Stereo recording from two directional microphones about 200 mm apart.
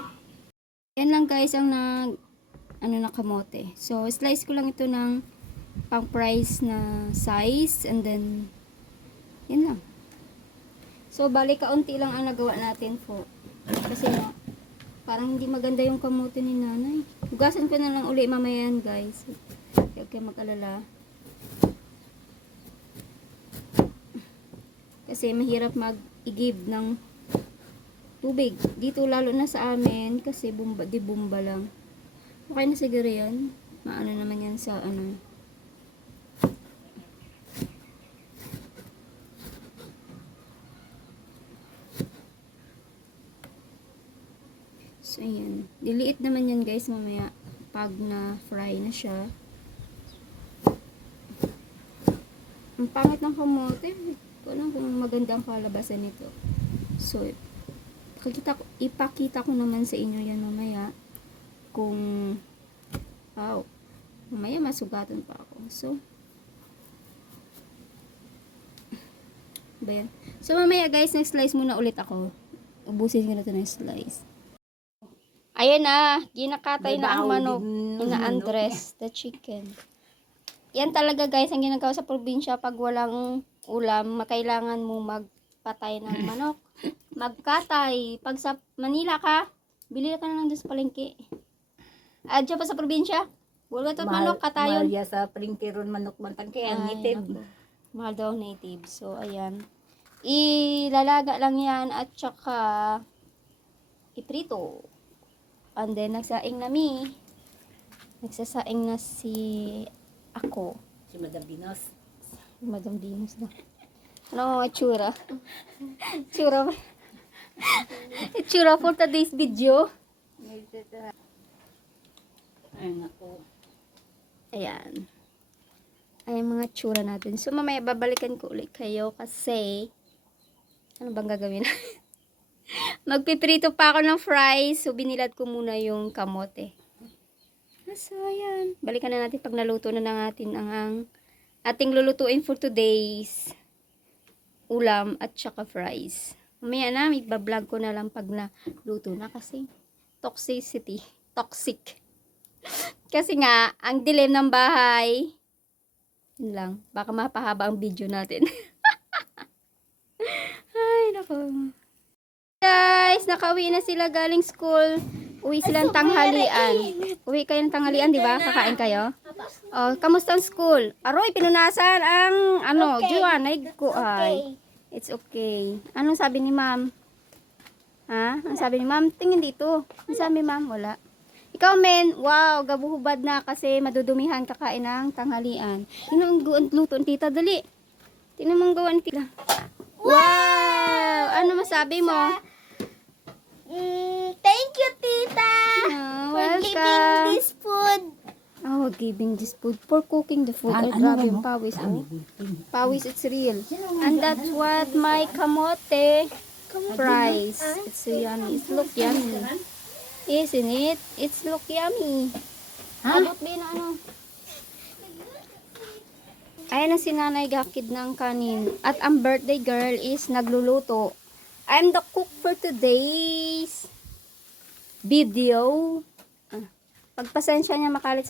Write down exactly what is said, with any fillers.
Yan lang guys ang nag ano na kamote. So slice ko lang ito ng pang price na size, and then yan lang. So bali kaunti lang ang nagawa natin po. Kasi no, parang hindi maganda yung kamote ni nanay. Hugasan ko na lang uli mamaya yan guys. Okay, okay, mag-alala. Kasi mahirap mag-igib ng tubig. Dito lalo na sa amin kasi bumba, di bumba lang. Okay na siguro yan. Maano naman yan sa ano. So, ayan. Diliit naman yan guys mamaya pag na-fry na siya. Ang pangit ng kamote. Kung ano kung magandang kalabasan nito. So, ipakita ko, ipakita ko naman sa inyo yan mamaya. Kung, wow, mamaya masugatan pa ako. So, ba yan? So, mamaya guys, next slice muna ulit ako. Ubusin ko na ito ng slice. Ayan na, ginakatay na ang manok. Ina-undress the chicken. Yan talaga guys, ang ginagawa sa probinsya pag walang ulam, makailangan mo magpatay ng manok. Magkatay. Pag sa Manila ka, bili ka na lang doon sa palengke. At dyan pa sa probinsya, wala ito manok, katayon. Mahal sa palengke ron manok mantangke, ang native. Mahal daw native. So, ayan. Ilalaga lang yan at saka iprito. And then, nagsaing na mi. Nagsasaing na si ako. Si Madam Dinos. Si Madam Dinos na. Ano mga tsura? Tsura ba? Tsura for today's video. Ayan ako. Ayan. Ayan mga tsura natin. So, mamaya babalikan ko ulit kayo kasi ano bang gagawin? Magpiprito pa ako ng fries. So, binilad ko muna yung kamote. So, ayan. Balikan na natin pag naluto na natin ang, ang ating lulutuin for today's ulam at saka fries. Mamaya na, ibablog ko na lang pag naluto na kasi toxicity. Toxic. Kasi nga, ang dilim ng bahay. Yun lang. Baka mapahaba ang video natin. Ay, nako. Guys, nakauwi na sila galing school. Uwi silang tanghalian. Uwi kayo ng tanghalian, di ba? Kakain kayo? Oh, kamusta ang school? Aroy, pinunasan ang ano, Juan, ay ko ay. It's okay. Anong sabi ni ma'am? Ha? Anong sabi ni ma'am? Tingin dito. Anong sabi ma'am? Wala. Ikaw, men, wow, gabuhubad na kasi madudumihan kakain ng tanghalian. Tingnan ang luto ng tita, dali. Tingnan mong gawa ng tita. Wow! Ano masabi mo? Mm, thank you, tita, oh, for giving this food. Oh, giving this food. For cooking the food. Ay, grabe yung pawis. Oh. Pawis, it's real. And that's what my kamote fries. It's so yummy. It look yummy. Isn't it? It's look yummy. Abot din ano. Ayan na si nanay gakid ng kanin. At ang birthday girl is nagluluto. I'm the cook for today's video. Ah, pagpasensya niya makalit sa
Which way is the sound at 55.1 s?
50° left (ahead or behind).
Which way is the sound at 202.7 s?
20° left (ahead or behind).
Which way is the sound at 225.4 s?
10° left (ahead or behind).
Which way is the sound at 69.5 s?
50° left (ahead or behind).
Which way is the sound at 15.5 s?
50° left (ahead or behind).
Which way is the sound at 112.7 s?
Centre (ahead or behind).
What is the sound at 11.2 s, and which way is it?
Speech, 45° left (ahead or behind).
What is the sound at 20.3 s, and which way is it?
A woman's voice, 50° left (ahead or behind).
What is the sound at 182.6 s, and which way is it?
Speech, 5° left (ahead or behind).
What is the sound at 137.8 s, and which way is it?
A woman's voice, 10° left (ahead or behind).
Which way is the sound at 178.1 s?
10° left (ahead or behind).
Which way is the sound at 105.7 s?
5° right (ahead or behind).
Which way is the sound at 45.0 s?
55° left (ahead or behind).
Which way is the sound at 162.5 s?
5° left (ahead or behind).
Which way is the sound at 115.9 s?
10° left (ahead or behind).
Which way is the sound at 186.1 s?
40° left (ahead or behind).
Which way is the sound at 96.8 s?
Centre (ahead or behind).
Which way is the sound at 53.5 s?
50° left (ahead or behind).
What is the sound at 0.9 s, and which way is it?
A woman's voice, 45° left (ahead or behind).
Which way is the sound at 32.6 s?
55° left (ahead or behind).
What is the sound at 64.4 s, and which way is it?
Speech, 55° left (ahead or behind).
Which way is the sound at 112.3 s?
5° left (ahead or behind).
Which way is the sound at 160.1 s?
5° left (ahead or behind).